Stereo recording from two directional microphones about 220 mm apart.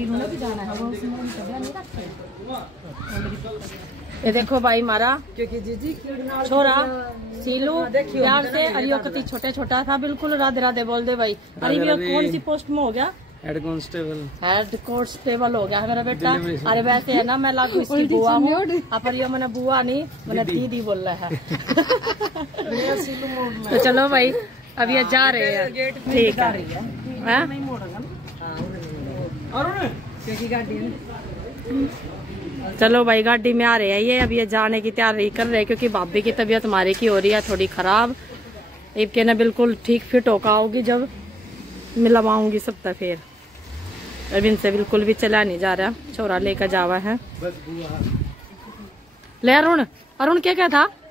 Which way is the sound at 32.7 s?
5° right (ahead or behind).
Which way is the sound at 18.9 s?
20° right (ahead or behind).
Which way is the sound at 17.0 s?
20° right (ahead or behind).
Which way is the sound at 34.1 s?
10° right (ahead or behind).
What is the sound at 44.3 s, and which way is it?
Speech, 5° right (ahead or behind).